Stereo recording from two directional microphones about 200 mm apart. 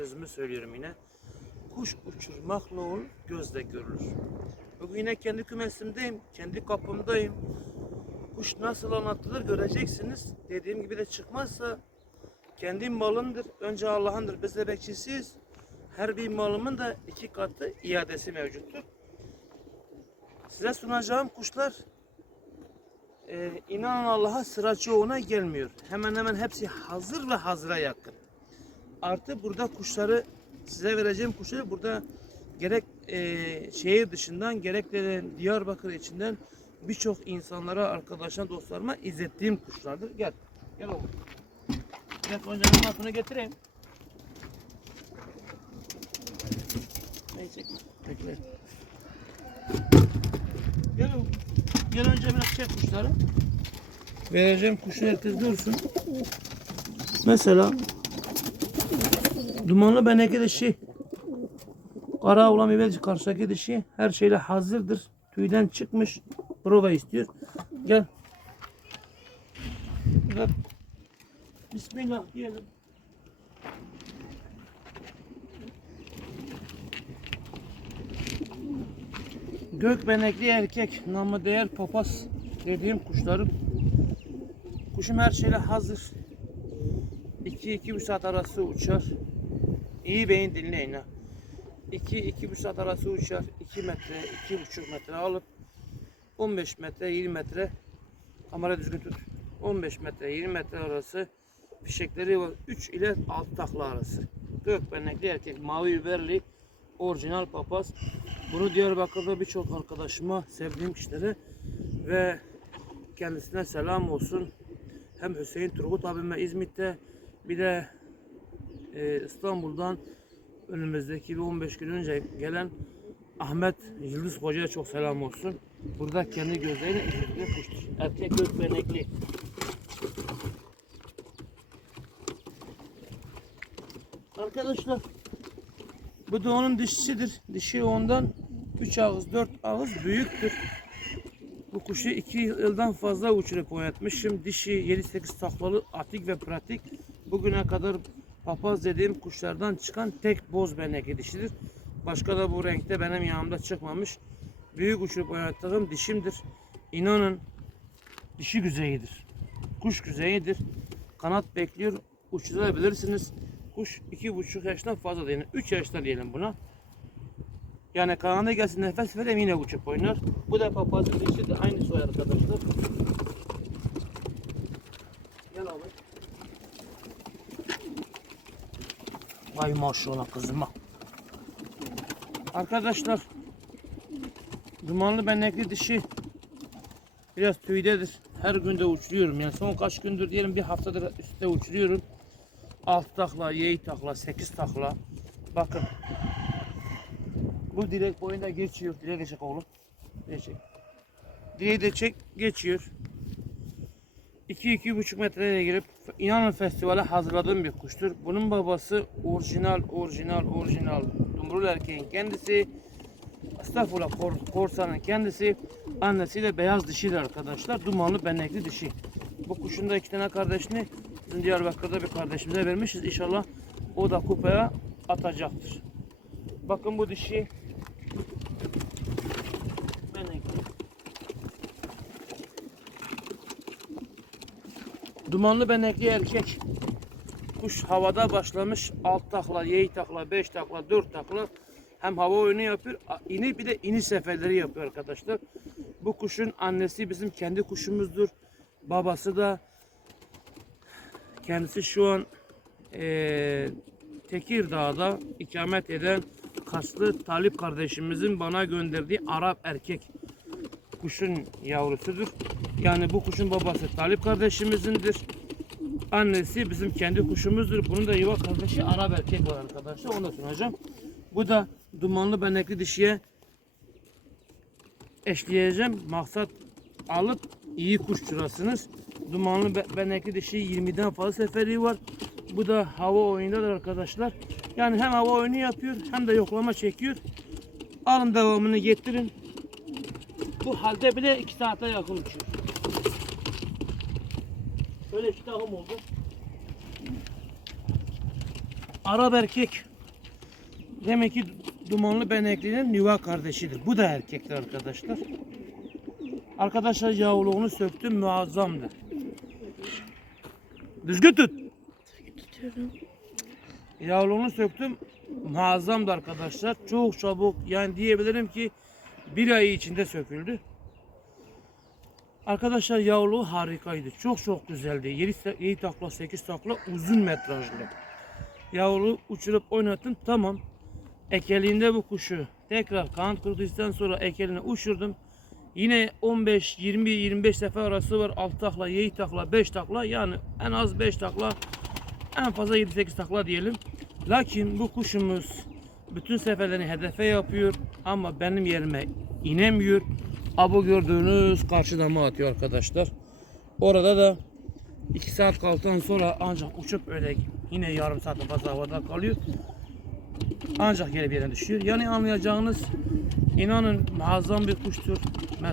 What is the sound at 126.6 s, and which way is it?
Speech, 45° right (ahead or behind).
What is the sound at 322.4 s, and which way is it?
Speech, 5° right (ahead or behind).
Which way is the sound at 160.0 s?
10° right (ahead or behind).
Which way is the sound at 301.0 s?
10° right (ahead or behind).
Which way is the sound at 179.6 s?
15° right (ahead or behind).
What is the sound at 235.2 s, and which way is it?
Speech, 25° right (ahead or behind).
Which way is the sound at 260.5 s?
10° left (ahead or behind).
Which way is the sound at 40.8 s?
Centre (ahead or behind).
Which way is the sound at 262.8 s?
15° right (ahead or behind).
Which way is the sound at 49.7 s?
5° left (ahead or behind).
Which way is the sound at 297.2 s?
5° left (ahead or behind).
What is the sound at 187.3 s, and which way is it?
Speech, 20° right (ahead or behind).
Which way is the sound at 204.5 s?
10° right (ahead or behind).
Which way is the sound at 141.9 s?
10° right (ahead or behind).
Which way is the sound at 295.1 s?
10° left (ahead or behind).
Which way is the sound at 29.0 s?
10° right (ahead or behind).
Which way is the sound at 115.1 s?
10° right (ahead or behind).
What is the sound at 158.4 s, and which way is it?
Speech, 10° right (ahead or behind).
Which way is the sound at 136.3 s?
20° right (ahead or behind).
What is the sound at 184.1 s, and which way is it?
Bird, 20° left (ahead or behind).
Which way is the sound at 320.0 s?
10° right (ahead or behind).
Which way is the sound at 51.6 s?
10° right (ahead or behind).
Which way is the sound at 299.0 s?
5° right (ahead or behind).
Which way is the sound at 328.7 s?
10° right (ahead or behind).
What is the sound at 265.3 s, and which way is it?
Bird, 15° left (ahead or behind).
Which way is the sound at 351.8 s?
55° right (ahead or behind).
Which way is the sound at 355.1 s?
50° right (ahead or behind).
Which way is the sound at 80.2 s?
20° right (ahead or behind).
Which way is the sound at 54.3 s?
55° right (ahead or behind).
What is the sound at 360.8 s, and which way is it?
Speech, 15° right (ahead or behind).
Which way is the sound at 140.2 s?
50° right (ahead or behind).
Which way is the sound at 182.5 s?
15° right (ahead or behind).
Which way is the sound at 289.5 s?
15° left (ahead or behind).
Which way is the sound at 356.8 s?
10° right (ahead or behind).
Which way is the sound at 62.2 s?
Centre (ahead or behind).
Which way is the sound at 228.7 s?
10° left (ahead or behind).